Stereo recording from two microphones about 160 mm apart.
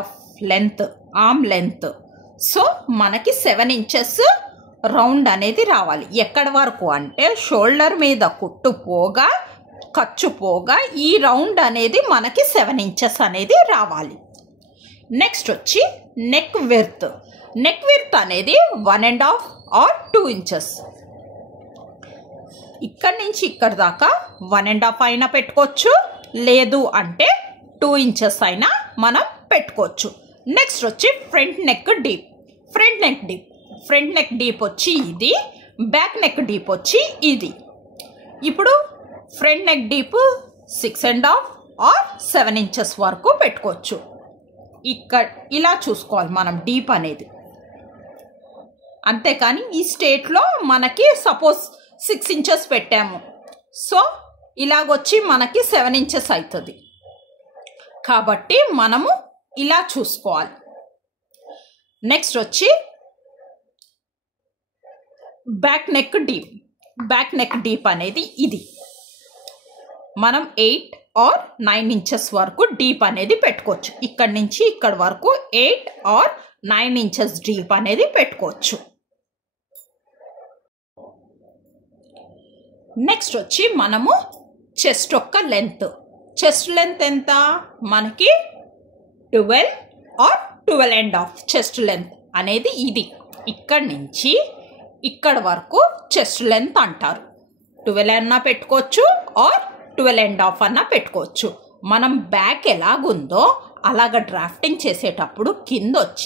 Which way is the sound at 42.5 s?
35° right (ahead or behind).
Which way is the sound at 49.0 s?
35° right (ahead or behind).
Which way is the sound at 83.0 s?
40° right (ahead or behind).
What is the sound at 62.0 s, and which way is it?
A woman's voice, 35° right (ahead or behind).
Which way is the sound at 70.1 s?
35° right (ahead or behind).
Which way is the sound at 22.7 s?
35° right (ahead or behind).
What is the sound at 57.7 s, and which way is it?
Speech, 40° right (ahead or behind).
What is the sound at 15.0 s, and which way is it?
A woman's voice, 45° right (ahead or behind).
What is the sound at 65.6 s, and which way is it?
Speech, 35° right (ahead or behind).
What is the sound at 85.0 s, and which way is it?
A woman's voice, 45° right (ahead or behind).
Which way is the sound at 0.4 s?
40° right (ahead or behind).